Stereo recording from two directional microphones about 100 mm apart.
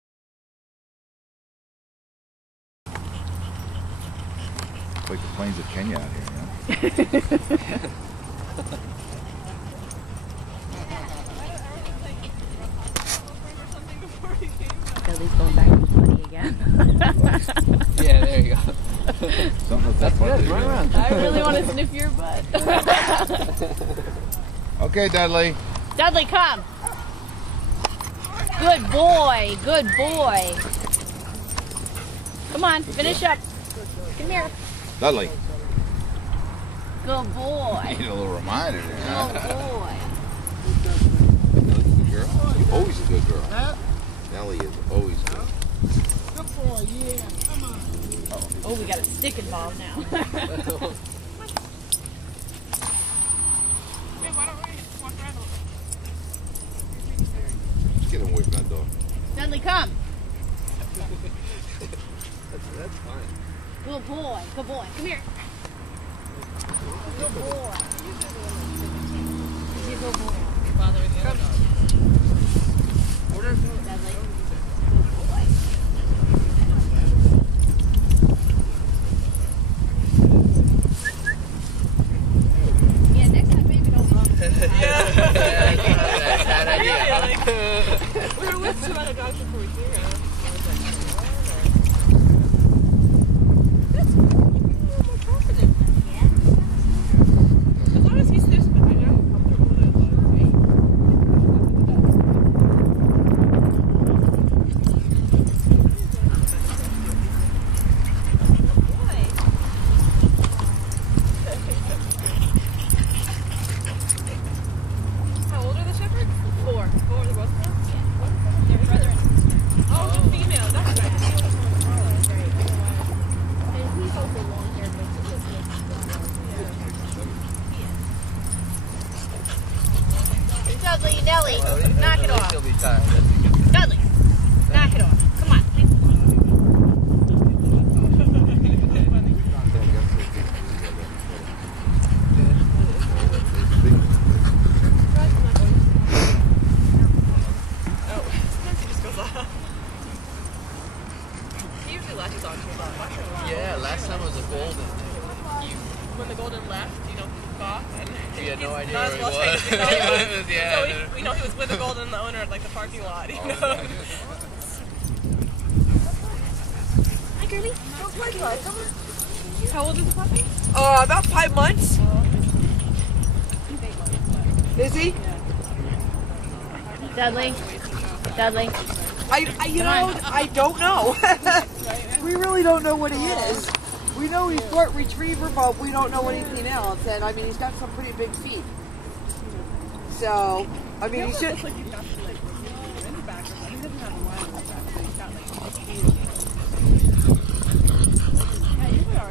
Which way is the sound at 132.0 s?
10° left (ahead or behind).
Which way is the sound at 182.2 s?
30° left (ahead or behind).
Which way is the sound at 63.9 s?
10° right (ahead or behind).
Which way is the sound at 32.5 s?
20° right (ahead or behind).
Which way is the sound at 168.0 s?
Centre (ahead or behind).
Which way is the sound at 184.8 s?
40° left (ahead or behind).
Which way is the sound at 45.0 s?
10° right (ahead or behind).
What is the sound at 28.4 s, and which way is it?
Speech, 20° right (ahead or behind).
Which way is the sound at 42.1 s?
Centre (ahead or behind).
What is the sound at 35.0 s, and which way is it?
Speech, 15° right (ahead or behind).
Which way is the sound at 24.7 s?
20° right (ahead or behind).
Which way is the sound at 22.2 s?
30° right (ahead or behind).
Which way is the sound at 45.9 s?
Centre (ahead or behind).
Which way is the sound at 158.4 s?
10° right (ahead or behind).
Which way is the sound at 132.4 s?
Centre (ahead or behind).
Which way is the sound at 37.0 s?
20° right (ahead or behind).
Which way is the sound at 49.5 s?
20° right (ahead or behind).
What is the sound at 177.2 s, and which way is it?
Speech, 20° right (ahead or behind).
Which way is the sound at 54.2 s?
5° right (ahead or behind).